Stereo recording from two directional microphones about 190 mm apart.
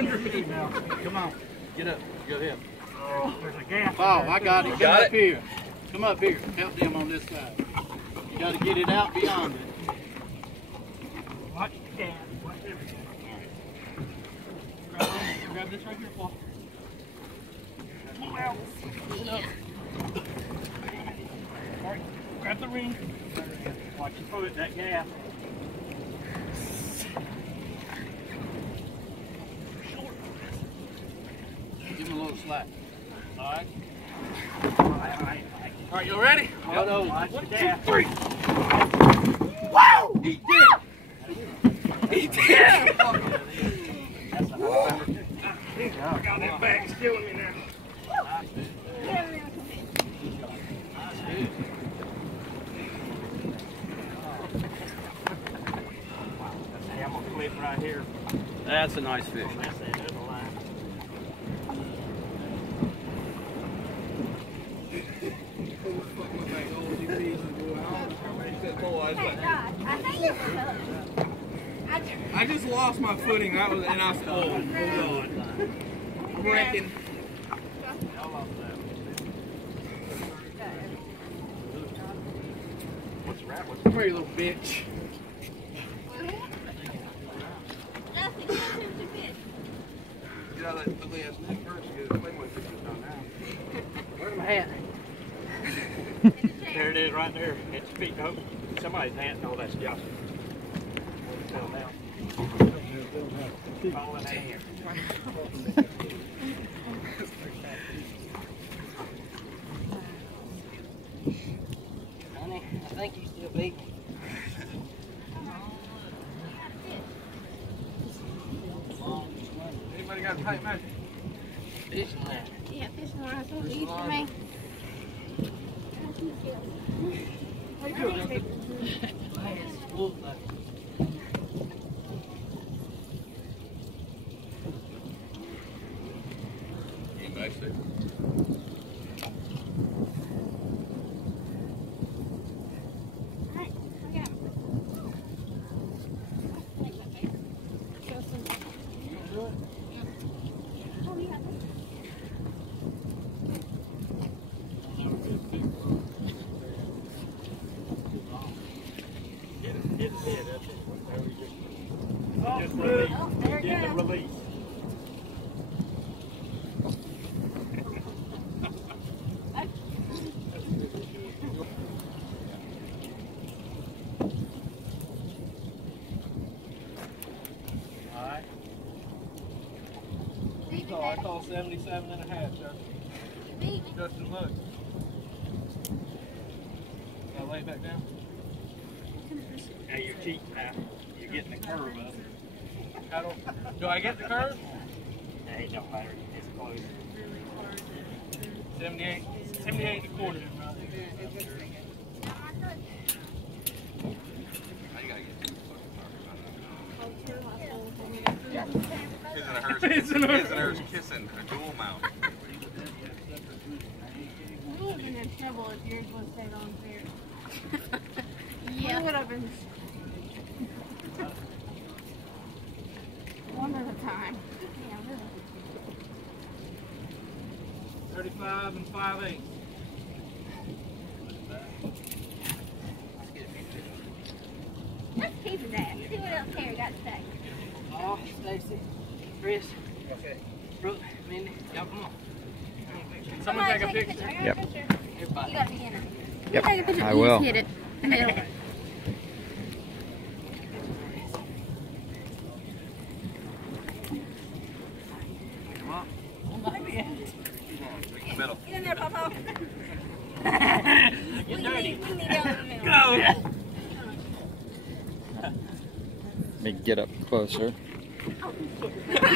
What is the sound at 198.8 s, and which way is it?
Speech, centre (ahead or behind).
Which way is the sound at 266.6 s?
20° right (ahead or behind).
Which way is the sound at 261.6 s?
Centre (ahead or behind).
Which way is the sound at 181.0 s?
5° right (ahead or behind).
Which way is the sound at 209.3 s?
20° right (ahead or behind).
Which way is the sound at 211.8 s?
15° right (ahead or behind).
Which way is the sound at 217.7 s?
25° right (ahead or behind).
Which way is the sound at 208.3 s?
5° left (ahead or behind).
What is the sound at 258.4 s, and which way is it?
Boat, 10° right (ahead or behind).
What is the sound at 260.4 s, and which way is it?
Sheep, 15° right (ahead or behind).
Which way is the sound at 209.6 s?
Centre (ahead or behind).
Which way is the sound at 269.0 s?
25° right (ahead or behind).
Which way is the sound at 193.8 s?
5° right (ahead or behind).